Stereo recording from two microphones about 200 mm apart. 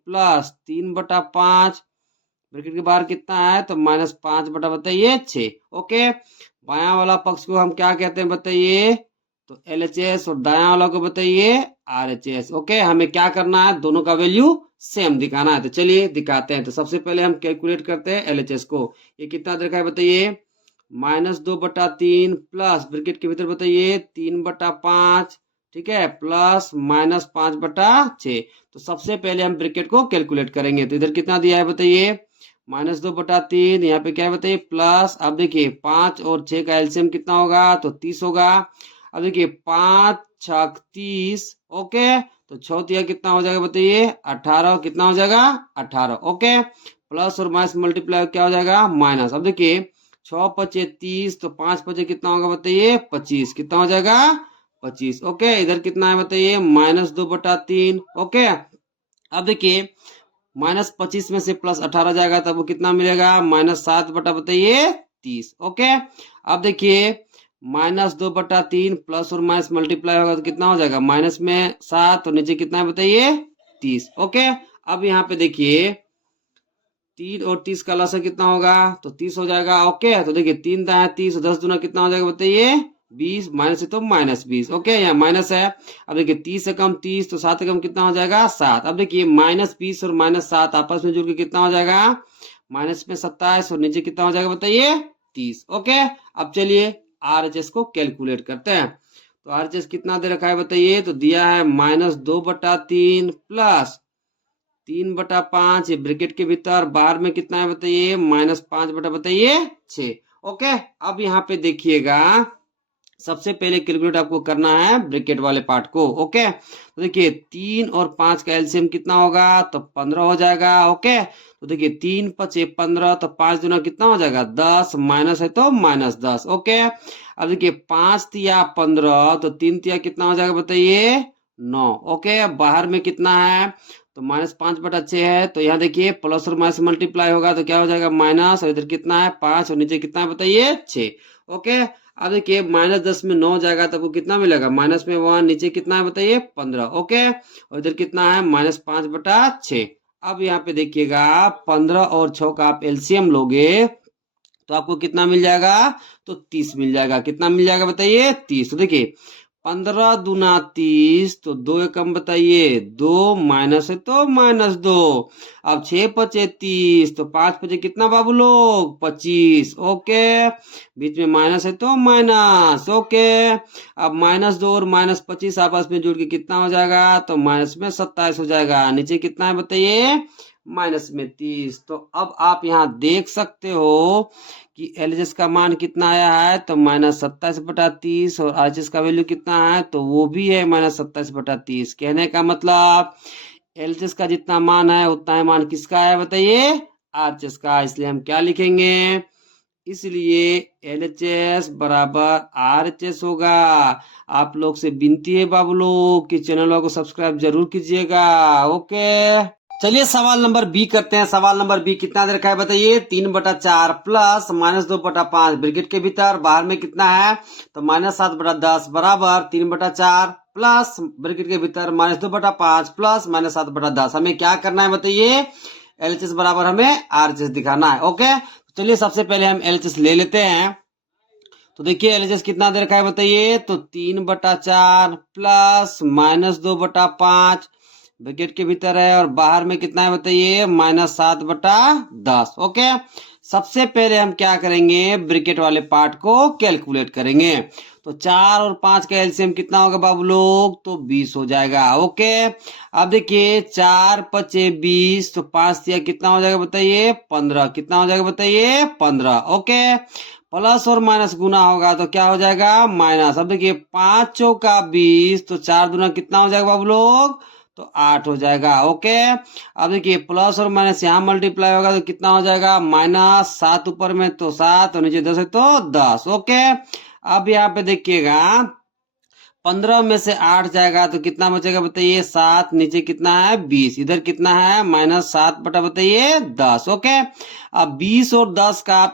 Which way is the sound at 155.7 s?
35° right (ahead or behind).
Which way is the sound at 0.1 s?
35° right (ahead or behind).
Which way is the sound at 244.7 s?
35° right (ahead or behind).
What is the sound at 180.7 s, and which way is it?
Speech, 15° right (ahead or behind).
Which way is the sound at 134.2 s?
40° right (ahead or behind).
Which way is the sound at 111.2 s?
30° right (ahead or behind).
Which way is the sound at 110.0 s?
15° right (ahead or behind).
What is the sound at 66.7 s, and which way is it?
Speech, 35° right (ahead or behind).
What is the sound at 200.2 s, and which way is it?
A man's voice, 40° right (ahead or behind).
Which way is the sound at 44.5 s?
35° right (ahead or behind).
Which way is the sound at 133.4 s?
40° right (ahead or behind).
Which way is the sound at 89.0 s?
35° right (ahead or behind).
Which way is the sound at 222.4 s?
15° right (ahead or behind).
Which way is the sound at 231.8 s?
30° right (ahead or behind).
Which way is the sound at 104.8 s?
40° right (ahead or behind).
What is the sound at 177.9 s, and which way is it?
Speech, 40° right (ahead or behind).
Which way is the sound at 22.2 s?
40° right (ahead or behind).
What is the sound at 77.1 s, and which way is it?
Speech, 40° right (ahead or behind).